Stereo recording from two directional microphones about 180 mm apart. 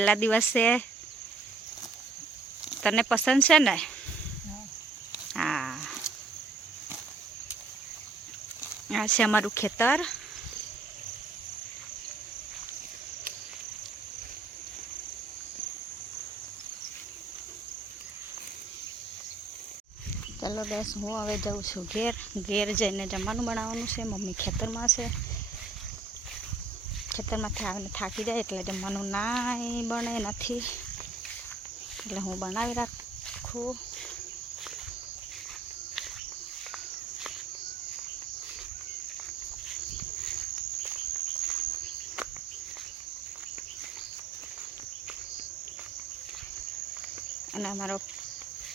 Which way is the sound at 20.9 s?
20° left (ahead or behind).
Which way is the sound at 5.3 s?
Centre (ahead or behind).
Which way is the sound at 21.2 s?
Centre (ahead or behind).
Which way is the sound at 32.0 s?
Centre (ahead or behind).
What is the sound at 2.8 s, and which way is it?
Speech, 5° left (ahead or behind).